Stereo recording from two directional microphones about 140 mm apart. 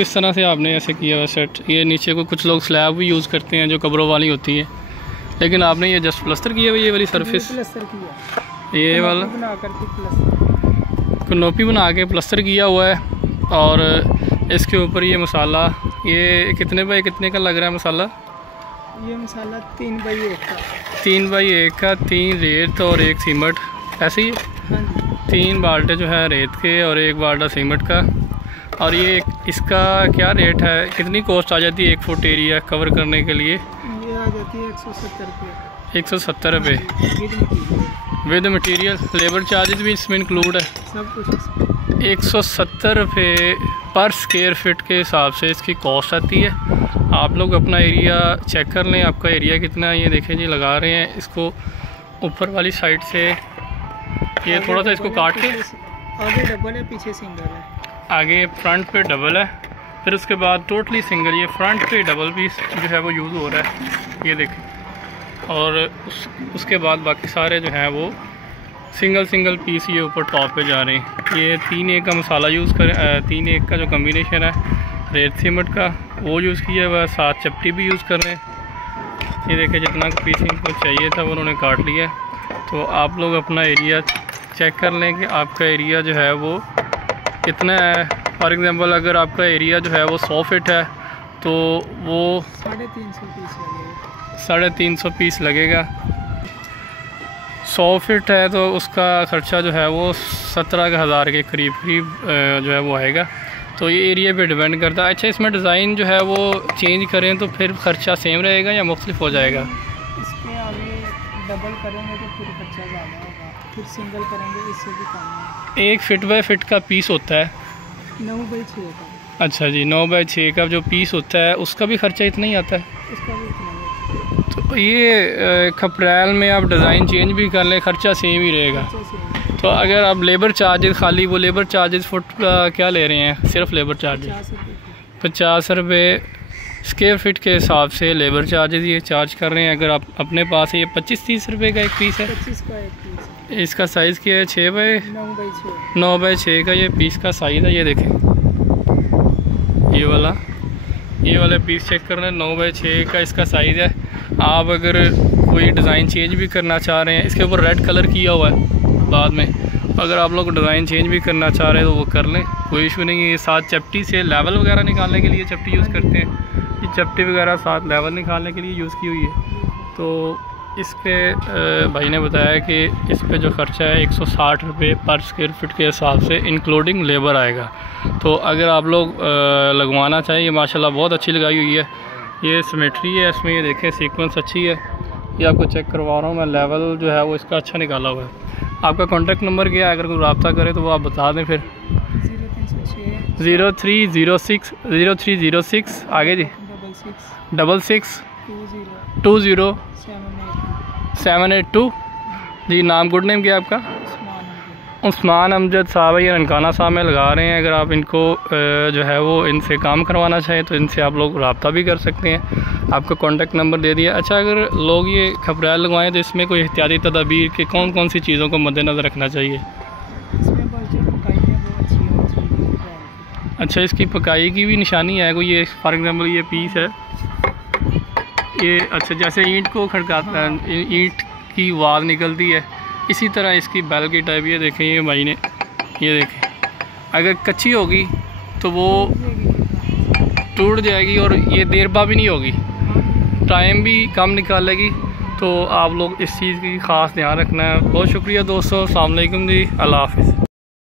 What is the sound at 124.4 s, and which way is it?
Speech, 25° left (ahead or behind).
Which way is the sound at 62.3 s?
30° left (ahead or behind).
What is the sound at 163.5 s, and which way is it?
Speech, 5° left (ahead or behind).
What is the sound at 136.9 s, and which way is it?
Speech, 35° left (ahead or behind).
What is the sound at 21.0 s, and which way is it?
Speech, 25° left (ahead or behind).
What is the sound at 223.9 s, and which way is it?
Speech, 30° left (ahead or behind).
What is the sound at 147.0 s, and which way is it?
Speech, 45° left (ahead or behind).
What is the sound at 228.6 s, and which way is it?
Speech, 15° left (ahead or behind).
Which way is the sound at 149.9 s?
30° right (ahead or behind).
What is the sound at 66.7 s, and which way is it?
Speech, 30° left (ahead or behind).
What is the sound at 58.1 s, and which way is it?
Speech, 40° left (ahead or behind).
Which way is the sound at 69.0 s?
35° left (ahead or behind).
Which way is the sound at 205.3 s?
20° left (ahead or behind).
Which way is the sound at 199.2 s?
35° left (ahead or behind).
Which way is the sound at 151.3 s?
40° left (ahead or behind).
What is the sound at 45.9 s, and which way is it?
Speech, 20° left (ahead or behind).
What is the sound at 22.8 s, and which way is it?
Speech, 25° left (ahead or behind).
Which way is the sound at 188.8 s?
25° left (ahead or behind).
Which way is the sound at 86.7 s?
60° left (ahead or behind).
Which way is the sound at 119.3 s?
65° left (ahead or behind).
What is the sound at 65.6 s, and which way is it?
Speech, 40° left (ahead or behind).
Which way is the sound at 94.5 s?
35° left (ahead or behind).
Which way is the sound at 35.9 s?
20° left (ahead or behind).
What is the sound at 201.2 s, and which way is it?
Speech, 35° left (ahead or behind).